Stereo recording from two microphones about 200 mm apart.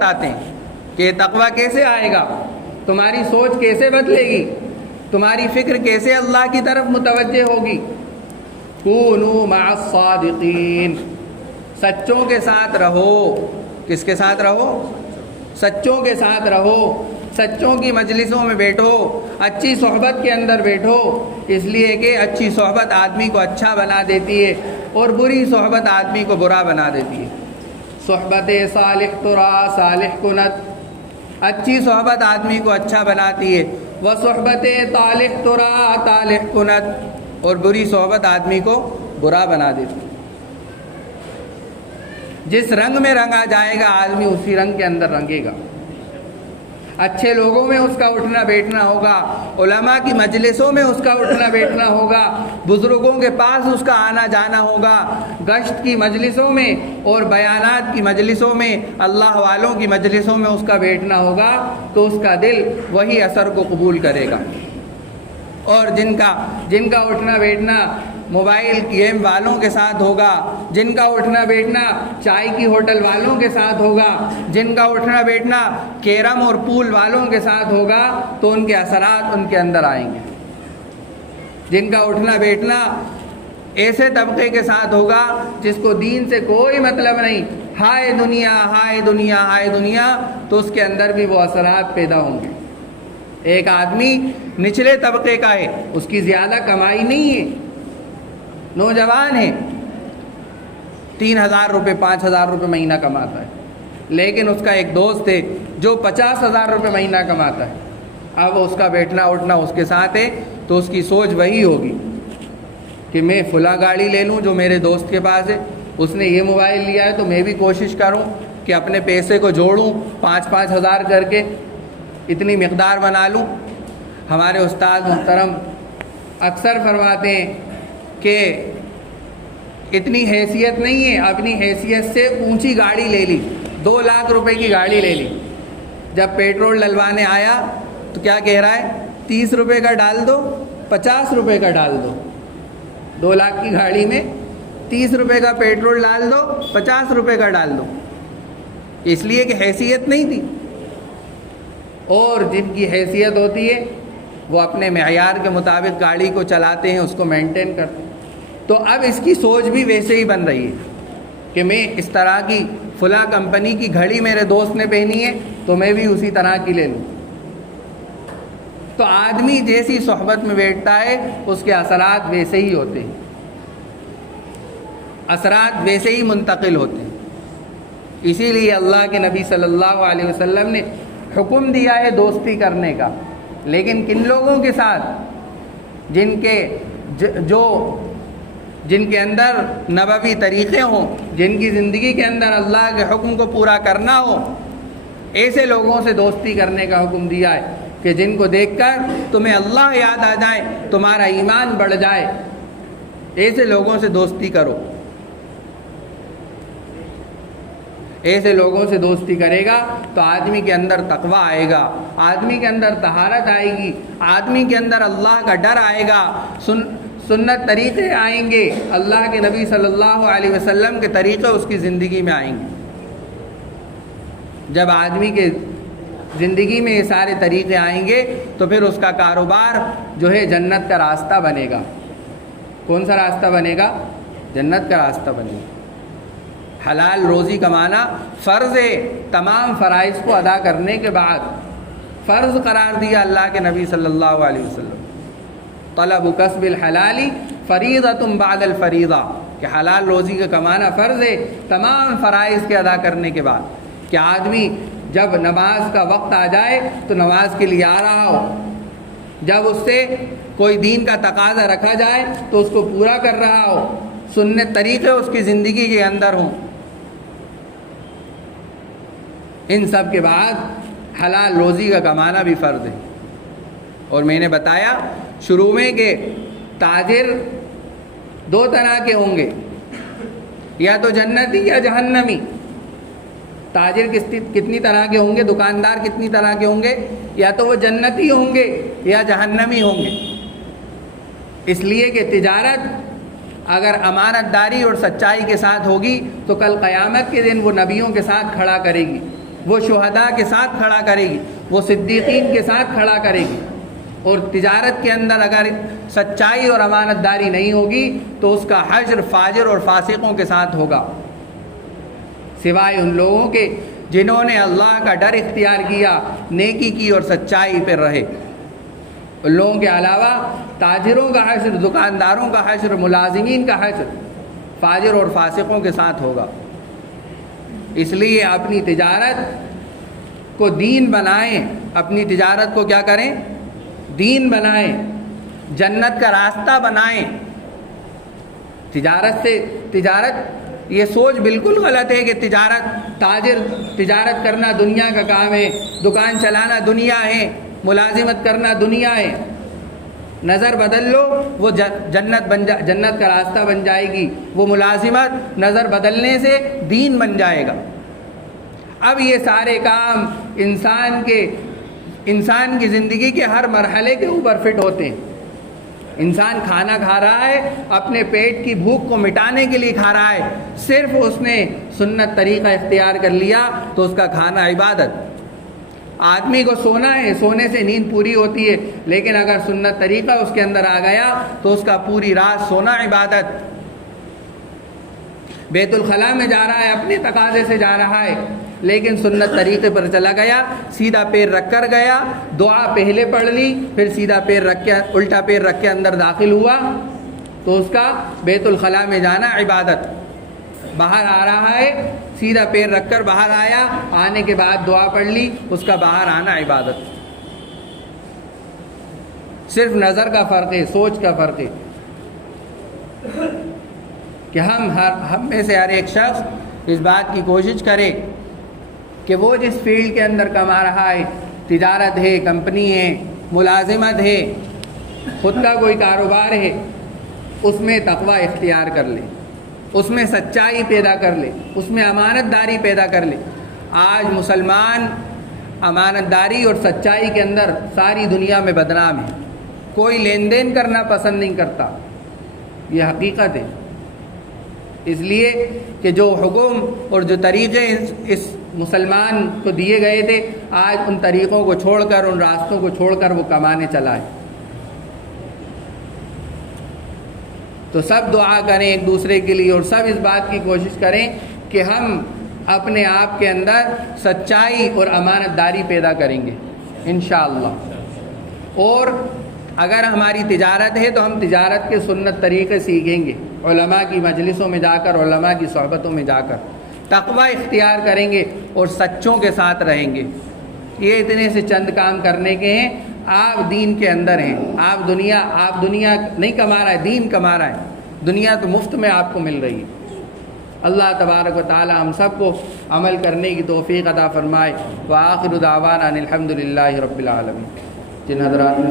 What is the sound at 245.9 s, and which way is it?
A man's voice, 55° left (ahead or behind).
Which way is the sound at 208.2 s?
60° left (ahead or behind).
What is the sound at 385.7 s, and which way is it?
Speech, 50° left (ahead or behind).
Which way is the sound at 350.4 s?
45° left (ahead or behind).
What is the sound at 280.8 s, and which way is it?
A man's voice, 55° left (ahead or behind).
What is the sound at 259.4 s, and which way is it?
A man's voice, 45° left (ahead or behind).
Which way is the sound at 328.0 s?
55° left (ahead or behind).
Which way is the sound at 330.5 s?
45° left (ahead or behind).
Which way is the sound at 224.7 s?
55° left (ahead or behind).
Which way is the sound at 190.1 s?
55° left (ahead or behind).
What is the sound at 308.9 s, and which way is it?
A man's voice, 55° left (ahead or behind).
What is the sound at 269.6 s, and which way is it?
A man's voice, 55° left (ahead or behind).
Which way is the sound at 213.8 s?
55° left (ahead or behind).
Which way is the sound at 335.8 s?
55° left (ahead or behind).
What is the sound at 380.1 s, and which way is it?
A man's voice, 45° left (ahead or behind).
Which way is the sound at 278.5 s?
45° left (ahead or behind).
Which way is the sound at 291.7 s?
50° left (ahead or behind).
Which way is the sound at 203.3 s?
45° left (ahead or behind).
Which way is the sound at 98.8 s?
45° left (ahead or behind).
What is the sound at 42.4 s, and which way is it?
A man's voice, 50° left (ahead or behind).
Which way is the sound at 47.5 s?
50° left (ahead or behind).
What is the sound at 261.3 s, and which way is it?
A man's voice, 55° left (ahead or behind).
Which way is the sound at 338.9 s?
55° left (ahead or behind).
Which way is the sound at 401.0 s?
50° left (ahead or behind).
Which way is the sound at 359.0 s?
55° left (ahead or behind).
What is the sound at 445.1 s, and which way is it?
A man's voice, 45° left (ahead or behind).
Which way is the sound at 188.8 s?
55° left (ahead or behind).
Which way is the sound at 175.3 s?
55° left (ahead or behind).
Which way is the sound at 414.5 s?
45° left (ahead or behind).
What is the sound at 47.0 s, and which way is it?
A man's voice, 45° left (ahead or behind).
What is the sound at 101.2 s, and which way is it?
A man's voice, 55° left (ahead or behind).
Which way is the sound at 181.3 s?
55° left (ahead or behind).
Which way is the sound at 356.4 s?
55° left (ahead or behind).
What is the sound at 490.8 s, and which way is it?
A man's voice, 45° left (ahead or behind).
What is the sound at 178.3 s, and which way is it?
A man's voice, 55° left (ahead or behind).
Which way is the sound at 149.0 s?
60° left (ahead or behind).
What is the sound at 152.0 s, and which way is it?
A man's voice, 50° left (ahead or behind).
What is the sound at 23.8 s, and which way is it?
A man's voice, 50° left (ahead or behind).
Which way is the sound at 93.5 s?
50° left (ahead or behind).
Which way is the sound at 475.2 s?
45° left (ahead or behind).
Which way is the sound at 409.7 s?
50° left (ahead or behind).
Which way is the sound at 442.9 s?
45° left (ahead or behind).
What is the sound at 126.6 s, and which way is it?
Speech, 45° left (ahead or behind).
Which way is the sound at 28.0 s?
40° left (ahead or behind).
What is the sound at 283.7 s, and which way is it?
A man's voice, 45° left (ahead or behind).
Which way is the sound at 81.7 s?
45° left (ahead or behind).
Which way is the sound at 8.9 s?
45° left (ahead or behind).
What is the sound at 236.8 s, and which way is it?
A man's voice, 55° left (ahead or behind).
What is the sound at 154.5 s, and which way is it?
A man's voice, 55° left (ahead or behind).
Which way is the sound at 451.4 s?
50° left (ahead or behind).